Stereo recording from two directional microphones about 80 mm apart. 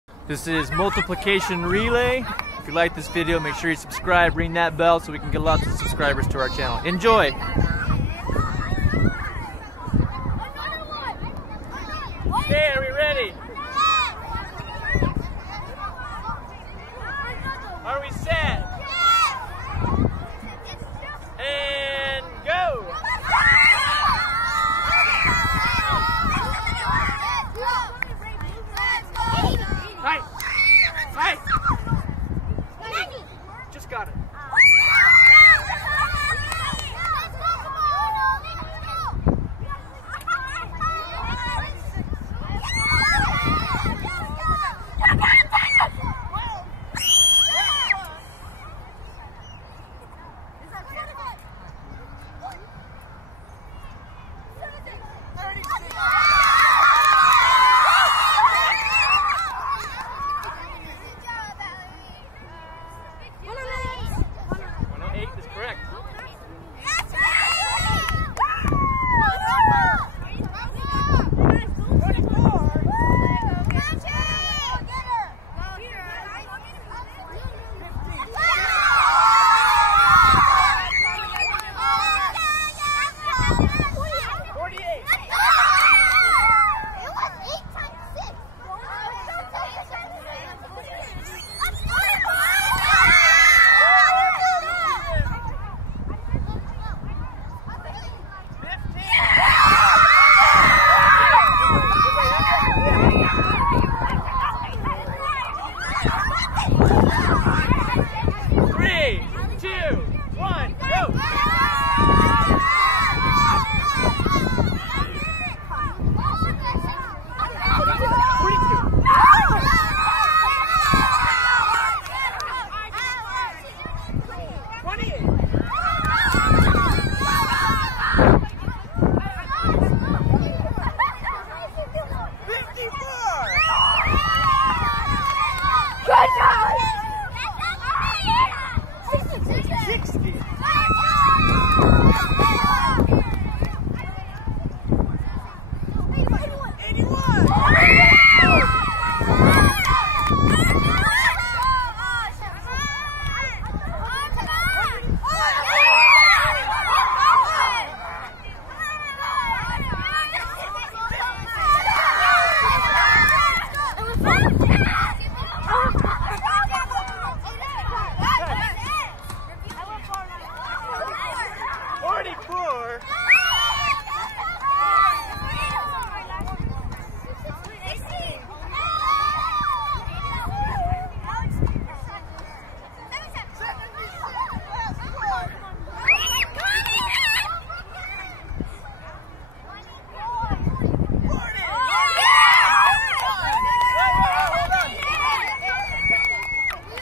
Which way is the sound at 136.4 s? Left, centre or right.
Right.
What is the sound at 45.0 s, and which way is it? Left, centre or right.
Fowl, left.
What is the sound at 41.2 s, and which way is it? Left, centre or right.
Run, left.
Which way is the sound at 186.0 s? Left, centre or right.
Left.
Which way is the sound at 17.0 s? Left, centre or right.
Left.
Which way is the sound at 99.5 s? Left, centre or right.
Right.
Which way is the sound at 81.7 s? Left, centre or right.
Right.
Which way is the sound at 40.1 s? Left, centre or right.
Left.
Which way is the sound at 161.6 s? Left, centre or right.
Right.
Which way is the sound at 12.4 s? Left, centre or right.
Right.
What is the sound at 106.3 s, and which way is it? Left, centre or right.
Bow-wow, left.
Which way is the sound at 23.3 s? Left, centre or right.
Left.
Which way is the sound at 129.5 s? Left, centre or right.
Right.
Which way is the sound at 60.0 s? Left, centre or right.
Left.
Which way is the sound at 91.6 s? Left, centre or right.
Right.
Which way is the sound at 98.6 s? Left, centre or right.
Left.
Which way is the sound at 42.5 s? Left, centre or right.
Left.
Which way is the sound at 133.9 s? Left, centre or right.
Right.